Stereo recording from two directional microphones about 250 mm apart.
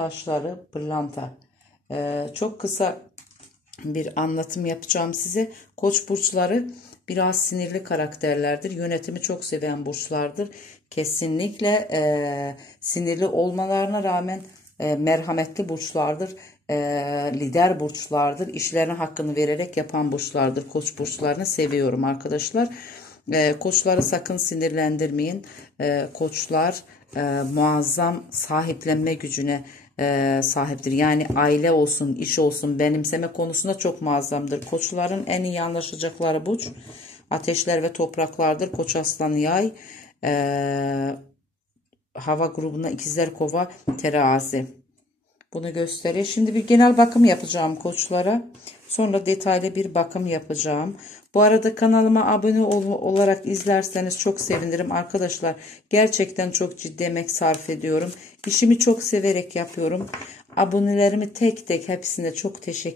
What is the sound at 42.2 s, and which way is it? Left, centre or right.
Speech, left.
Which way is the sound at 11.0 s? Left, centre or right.
Left.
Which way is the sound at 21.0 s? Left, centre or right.
Left.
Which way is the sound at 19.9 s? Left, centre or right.
Left.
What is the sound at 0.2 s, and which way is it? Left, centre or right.
Speech, centre.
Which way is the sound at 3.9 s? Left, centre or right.
Left.